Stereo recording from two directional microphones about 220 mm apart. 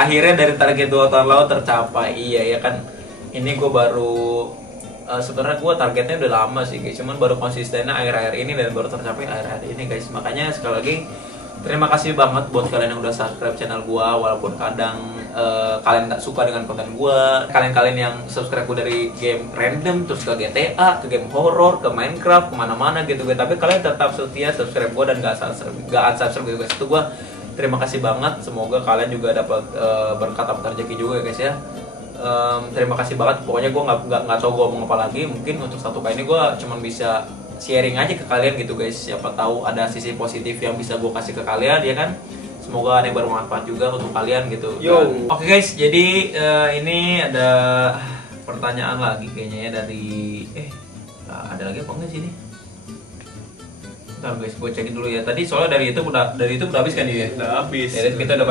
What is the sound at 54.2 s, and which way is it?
A man's voice, 10° right (ahead or behind).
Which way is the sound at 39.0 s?
10° right (ahead or behind).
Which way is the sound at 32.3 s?
25° right (ahead or behind).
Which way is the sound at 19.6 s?
10° right (ahead or behind).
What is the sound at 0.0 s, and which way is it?
A man's voice, 10° right (ahead or behind).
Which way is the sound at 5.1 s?
10° right (ahead or behind).